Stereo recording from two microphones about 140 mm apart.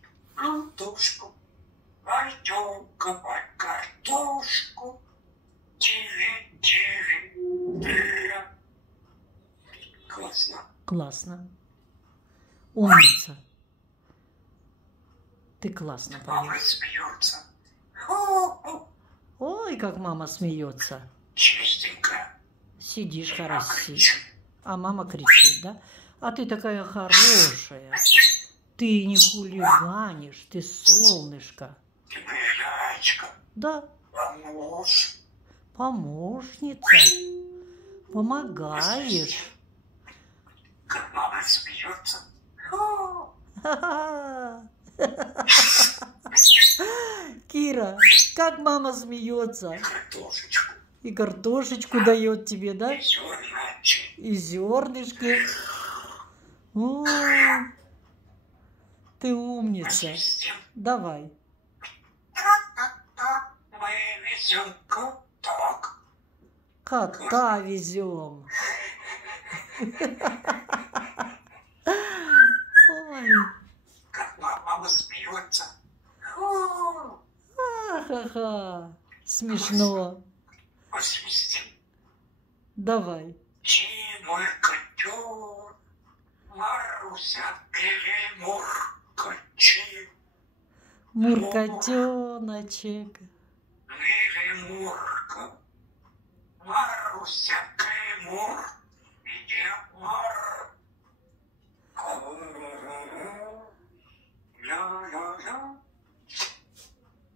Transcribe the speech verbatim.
Антошку, пойдем-ка под картошку. Диви-диви. Классно. Классно. Умница. Ты классно поешь. Мама смеется. Ой, как мама смеется. Чистенько. Сидишь хорошо. А мама кричит, да? А ты такая хорошая. Ты не хулиганишь, ты солнышко. Ты белячка. Да. Помощь. Помощница. Помогаешь. Как мама смеется. Кира, как мама смеется. И картошечку. И картошечку дает тебе, да? И зернышки. И зернышки. О, ты умница. Давай. Мы везем каток. Кота везем. Ой. Как мама смеется. Ха-ха-ха. Смешно. Посвистим. Давай. Чимой котёр, Маруся или Муркачи. Муркотёночек. Или Мурка. Маруся или Мур. Где Мар? Ля-ля-ля.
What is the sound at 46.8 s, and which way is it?
Bird, 20° right (ahead or behind).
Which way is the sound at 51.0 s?
15° right (ahead or behind).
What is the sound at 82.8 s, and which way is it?
A woman's voice, 10° right (ahead or behind).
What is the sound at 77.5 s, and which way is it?
Speech, 10° right (ahead or behind).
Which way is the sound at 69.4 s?
15° right (ahead or behind).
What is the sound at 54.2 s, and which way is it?
A woman's voice, 20° right (ahead or behind).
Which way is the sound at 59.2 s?
15° right (ahead or behind).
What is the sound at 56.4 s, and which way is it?
Hiccup, 15° right (ahead or behind).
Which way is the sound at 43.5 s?
15° right (ahead or behind).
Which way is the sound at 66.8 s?
15° right (ahead or behind).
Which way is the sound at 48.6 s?
20° right (ahead or behind).